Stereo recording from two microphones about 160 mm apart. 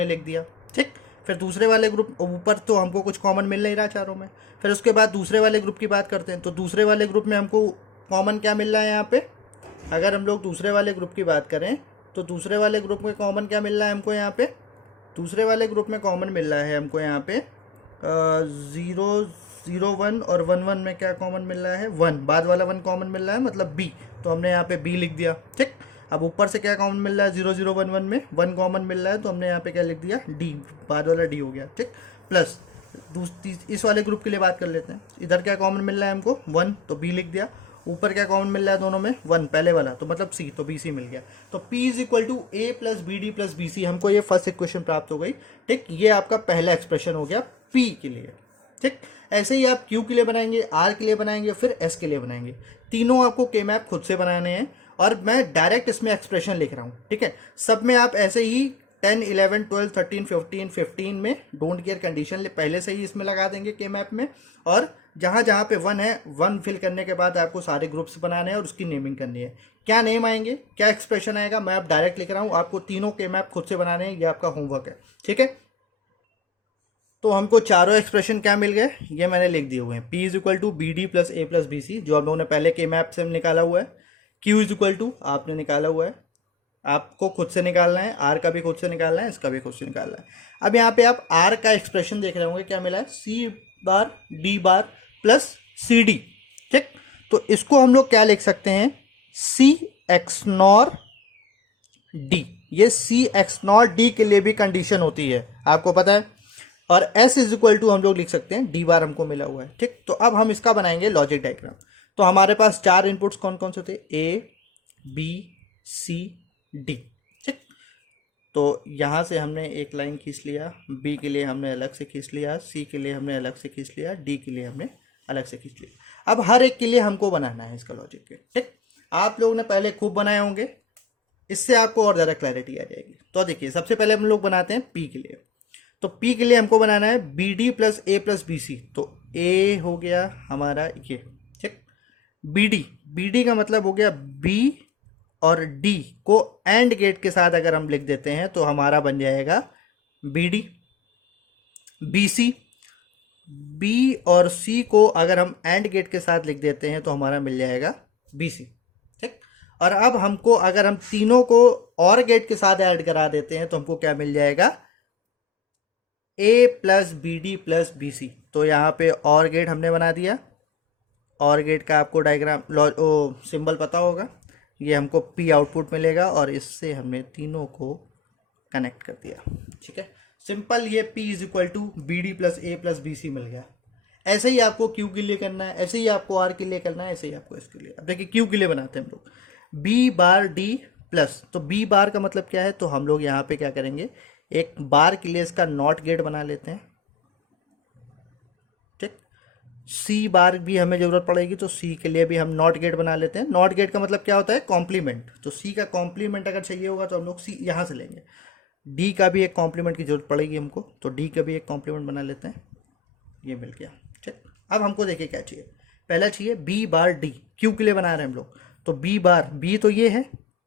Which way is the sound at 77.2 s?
30° left (ahead or behind).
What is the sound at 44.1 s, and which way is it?
Speech, 30° left (ahead or behind).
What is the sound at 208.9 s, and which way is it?
Speech, 50° left (ahead or behind).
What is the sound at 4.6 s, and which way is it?
Speech, 75° left (ahead or behind).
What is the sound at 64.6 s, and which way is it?
Speech, 60° left (ahead or behind).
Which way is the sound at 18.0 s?
90° left.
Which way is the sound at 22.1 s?
85° left.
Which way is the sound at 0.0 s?
50° left (ahead or behind).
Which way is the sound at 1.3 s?
75° left (ahead or behind).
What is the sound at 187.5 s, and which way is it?
Speech, 60° left (ahead or behind).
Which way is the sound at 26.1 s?
90° left.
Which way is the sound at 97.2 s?
45° left (ahead or behind).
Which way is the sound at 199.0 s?
50° left (ahead or behind).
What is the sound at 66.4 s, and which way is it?
Speech, 45° left (ahead or behind).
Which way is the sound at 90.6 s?
45° left (ahead or behind).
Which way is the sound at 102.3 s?
35° left (ahead or behind).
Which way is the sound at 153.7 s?
65° left (ahead or behind).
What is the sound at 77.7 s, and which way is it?
Speech, 50° left (ahead or behind).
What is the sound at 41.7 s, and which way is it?
Speech, 50° left (ahead or behind).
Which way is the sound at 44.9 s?
50° left (ahead or behind).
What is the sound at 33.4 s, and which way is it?
A man's voice, 80° left.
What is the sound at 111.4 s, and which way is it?
Speech, 45° left (ahead or behind).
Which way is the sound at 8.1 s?
45° left (ahead or behind).